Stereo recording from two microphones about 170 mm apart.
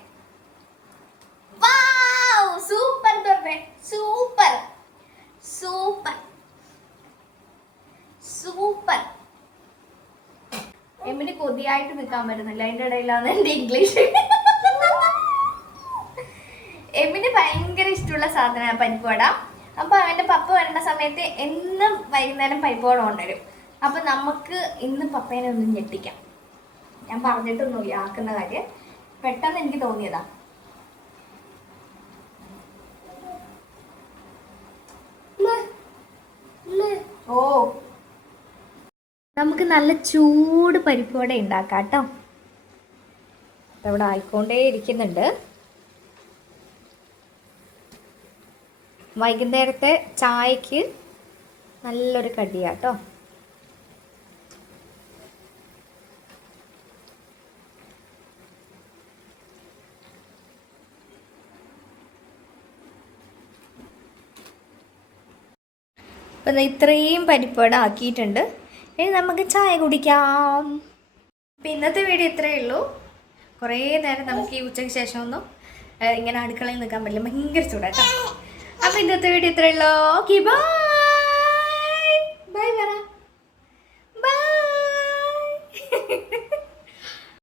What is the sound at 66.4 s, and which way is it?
A woman's voice, 5° left (ahead or behind).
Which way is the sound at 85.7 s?
10° left (ahead or behind).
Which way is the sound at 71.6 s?
5° left (ahead or behind).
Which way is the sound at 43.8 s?
20° left (ahead or behind).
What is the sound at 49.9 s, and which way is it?
A woman's voice, 15° left (ahead or behind).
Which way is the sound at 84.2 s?
10° left (ahead or behind).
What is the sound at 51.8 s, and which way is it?
A woman's voice, 15° left (ahead or behind).